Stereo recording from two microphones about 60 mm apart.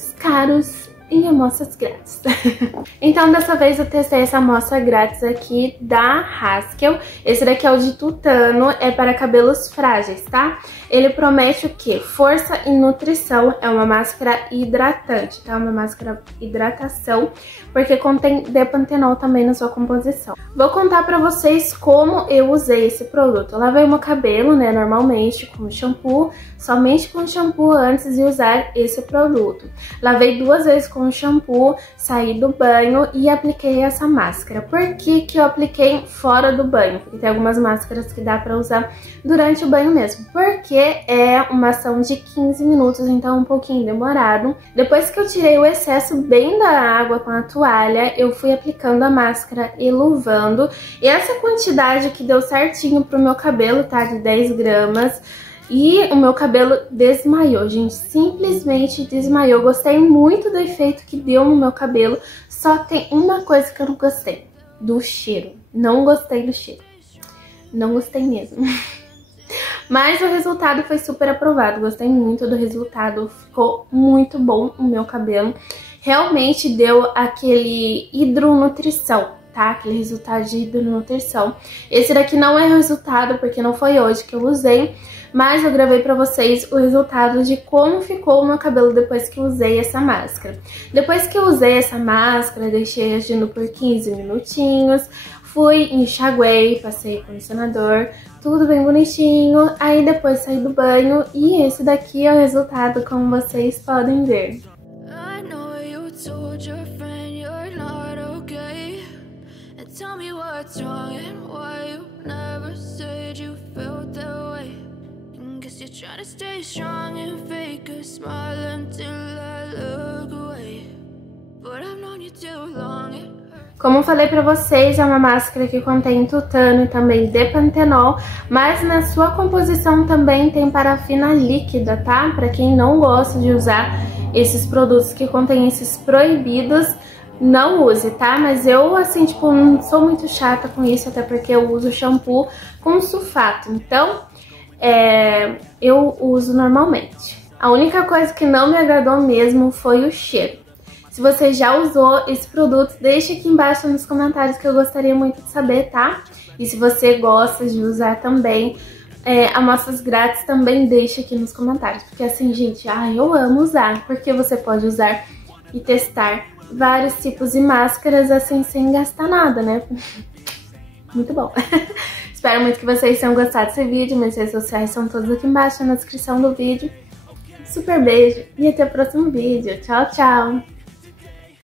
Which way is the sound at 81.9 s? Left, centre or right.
Right.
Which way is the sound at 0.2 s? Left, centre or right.
Right.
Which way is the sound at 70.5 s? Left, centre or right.
Right.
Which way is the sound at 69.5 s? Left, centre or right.
Right.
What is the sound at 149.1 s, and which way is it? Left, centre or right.
A woman's voice, right.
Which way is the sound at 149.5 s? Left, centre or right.
Right.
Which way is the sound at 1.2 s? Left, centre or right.
Right.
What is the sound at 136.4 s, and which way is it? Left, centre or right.
A woman's voice, right.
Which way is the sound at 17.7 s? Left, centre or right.
Right.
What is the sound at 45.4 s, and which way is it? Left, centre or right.
A woman's voice, right.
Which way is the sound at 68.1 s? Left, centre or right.
Right.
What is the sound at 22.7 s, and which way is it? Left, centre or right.
A woman's voice, right.